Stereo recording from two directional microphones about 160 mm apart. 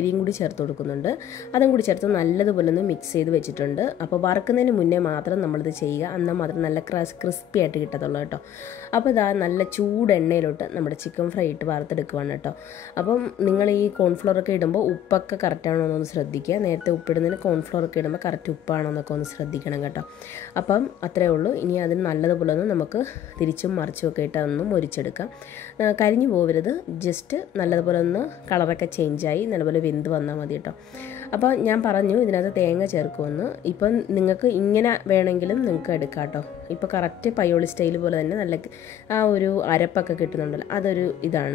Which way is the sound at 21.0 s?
15° left (ahead or behind).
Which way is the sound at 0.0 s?
20° left (ahead or behind).